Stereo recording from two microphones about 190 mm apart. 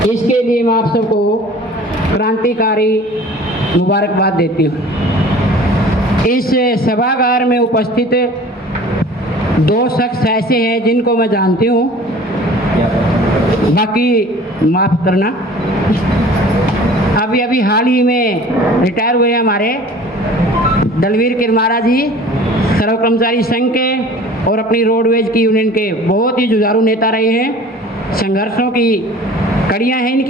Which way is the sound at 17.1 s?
50° left (ahead or behind).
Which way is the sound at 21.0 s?
50° left (ahead or behind).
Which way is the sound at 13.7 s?
55° left (ahead or behind).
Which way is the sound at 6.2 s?
50° left (ahead or behind).